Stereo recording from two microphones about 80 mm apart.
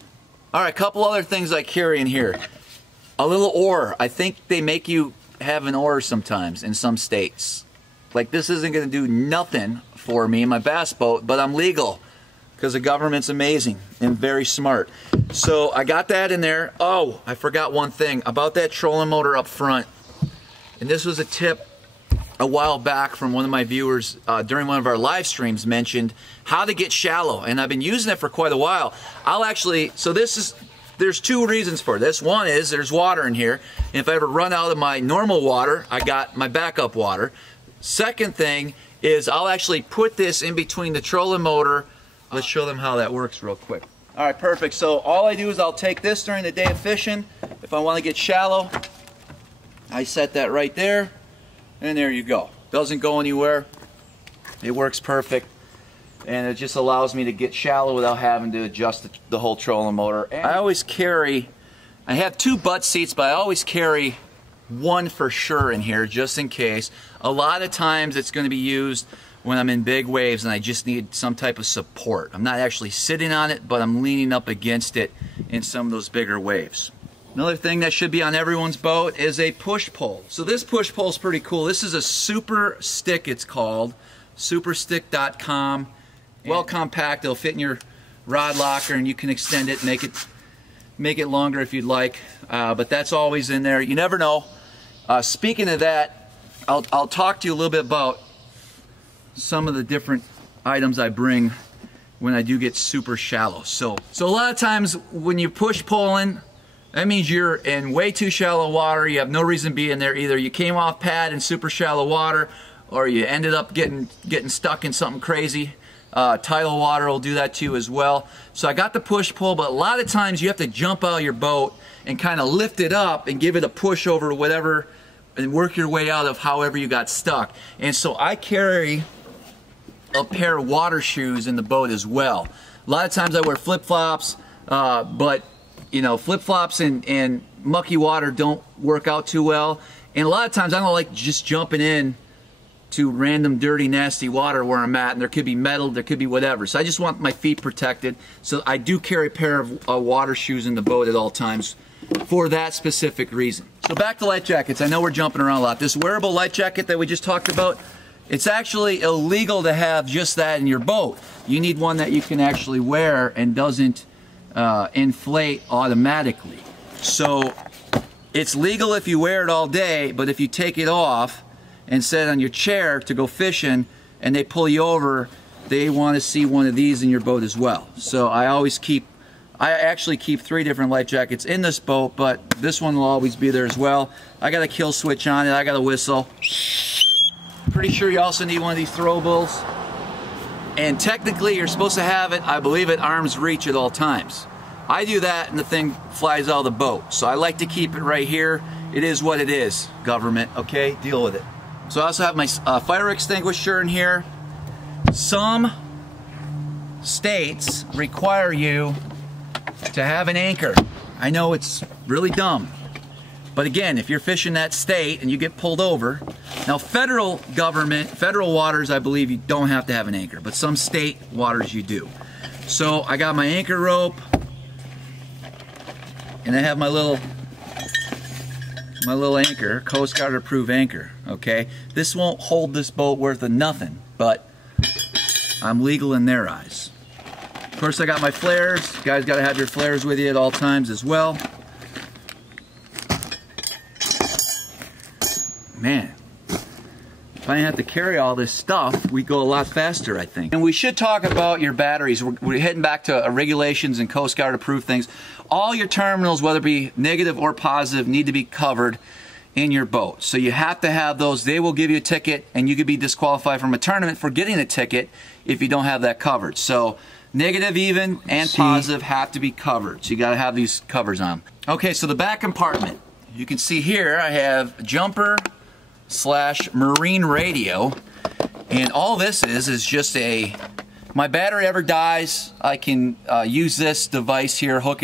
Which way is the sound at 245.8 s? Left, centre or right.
Centre.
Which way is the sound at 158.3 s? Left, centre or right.
Centre.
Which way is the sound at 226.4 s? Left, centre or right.
Centre.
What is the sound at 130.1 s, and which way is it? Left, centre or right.
A man's voice, centre.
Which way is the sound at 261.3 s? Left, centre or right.
Centre.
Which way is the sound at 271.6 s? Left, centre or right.
Centre.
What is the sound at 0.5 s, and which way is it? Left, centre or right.
Speech, centre.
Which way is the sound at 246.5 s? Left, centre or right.
Right.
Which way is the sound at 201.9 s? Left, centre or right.
Centre.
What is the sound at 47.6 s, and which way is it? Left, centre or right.
Speech, centre.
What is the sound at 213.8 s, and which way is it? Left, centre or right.
Speech, centre.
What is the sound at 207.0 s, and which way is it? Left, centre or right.
Speech, centre.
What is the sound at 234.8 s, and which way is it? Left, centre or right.
Clink, centre.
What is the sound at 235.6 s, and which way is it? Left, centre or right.
Speech, centre.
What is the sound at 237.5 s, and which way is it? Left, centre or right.
Speech, centre.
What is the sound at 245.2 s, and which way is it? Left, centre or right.
Bicycle bell, right.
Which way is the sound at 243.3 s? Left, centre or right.
Right.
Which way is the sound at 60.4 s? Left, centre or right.
Centre.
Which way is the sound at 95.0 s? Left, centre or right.
Centre.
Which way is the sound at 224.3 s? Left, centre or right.
Centre.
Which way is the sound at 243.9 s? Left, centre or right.
Right.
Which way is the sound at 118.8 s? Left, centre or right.
Centre.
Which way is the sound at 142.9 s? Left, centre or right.
Centre.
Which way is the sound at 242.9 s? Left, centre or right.
Right.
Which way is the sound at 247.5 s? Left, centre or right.
Centre.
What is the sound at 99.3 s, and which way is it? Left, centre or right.
A man's voice, centre.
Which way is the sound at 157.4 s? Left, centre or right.
Right.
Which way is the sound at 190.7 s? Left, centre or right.
Centre.